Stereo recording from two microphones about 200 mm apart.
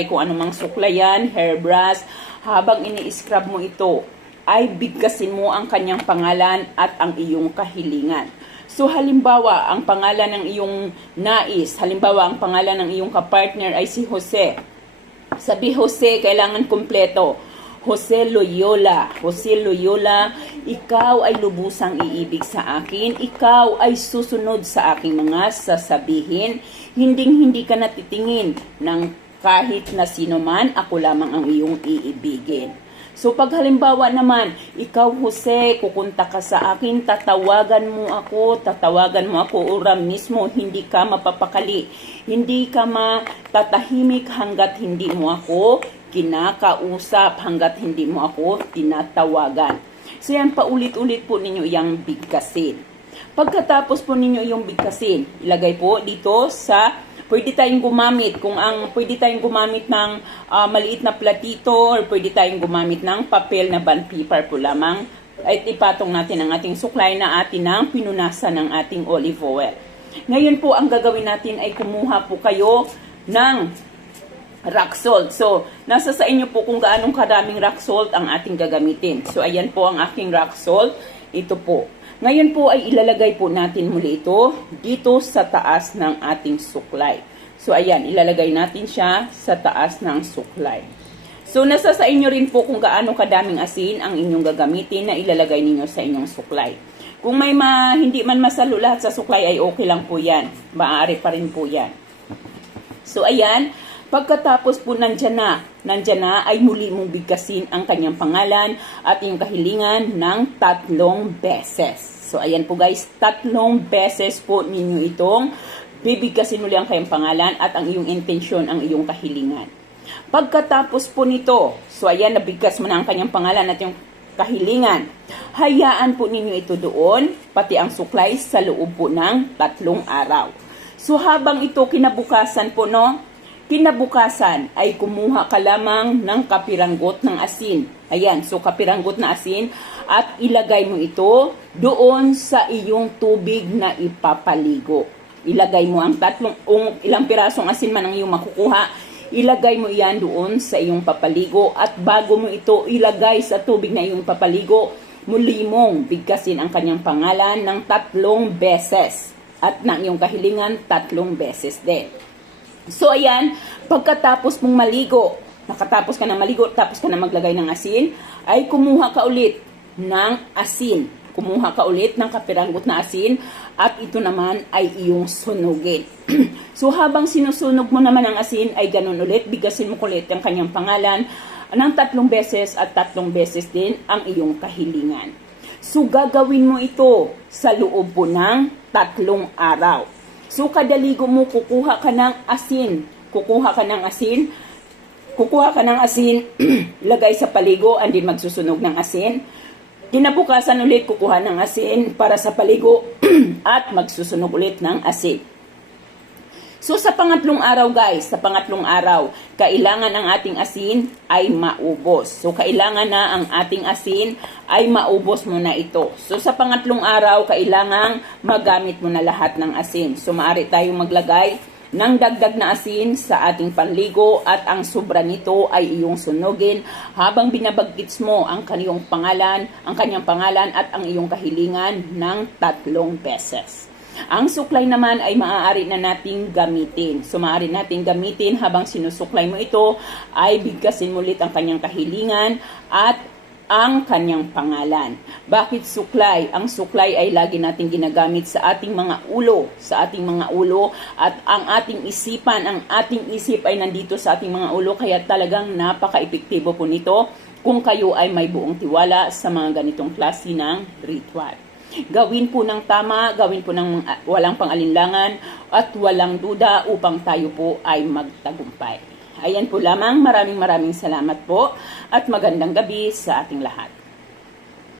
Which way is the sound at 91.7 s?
20° right (ahead or behind).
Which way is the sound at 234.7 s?
10° right (ahead or behind).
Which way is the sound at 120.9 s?
35° right (ahead or behind).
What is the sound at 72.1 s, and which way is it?
A woman's voice, 15° right (ahead or behind).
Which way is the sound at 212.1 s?
30° right (ahead or behind).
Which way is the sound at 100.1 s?
40° right (ahead or behind).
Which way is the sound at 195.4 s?
20° right (ahead or behind).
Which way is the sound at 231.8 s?
20° right (ahead or behind).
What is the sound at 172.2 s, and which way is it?
A woman's voice, 20° right (ahead or behind).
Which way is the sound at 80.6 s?
35° right (ahead or behind).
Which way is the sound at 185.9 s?
20° right (ahead or behind).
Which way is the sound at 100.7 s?
20° right (ahead or behind).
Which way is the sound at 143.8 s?
20° right (ahead or behind).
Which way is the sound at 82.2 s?
25° right (ahead or behind).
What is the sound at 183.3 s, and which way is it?
A woman's voice, 20° right (ahead or behind).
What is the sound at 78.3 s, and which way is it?
A woman's voice, 20° right (ahead or behind).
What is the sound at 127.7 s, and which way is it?
A woman's voice, 15° right (ahead or behind).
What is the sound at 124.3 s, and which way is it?
A woman's voice, 20° right (ahead or behind).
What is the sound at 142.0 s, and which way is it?
Speech, 20° right (ahead or behind).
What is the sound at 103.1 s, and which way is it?
A woman's voice, 15° right (ahead or behind).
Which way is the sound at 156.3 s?
20° right (ahead or behind).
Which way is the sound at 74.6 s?
15° right (ahead or behind).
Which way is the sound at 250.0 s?
15° right (ahead or behind).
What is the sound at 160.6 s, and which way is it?
A woman's voice, 20° right (ahead or behind).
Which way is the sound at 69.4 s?
35° right (ahead or behind).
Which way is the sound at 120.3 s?
20° right (ahead or behind).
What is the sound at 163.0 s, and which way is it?
A woman's voice, 20° right (ahead or behind).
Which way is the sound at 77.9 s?
35° right (ahead or behind).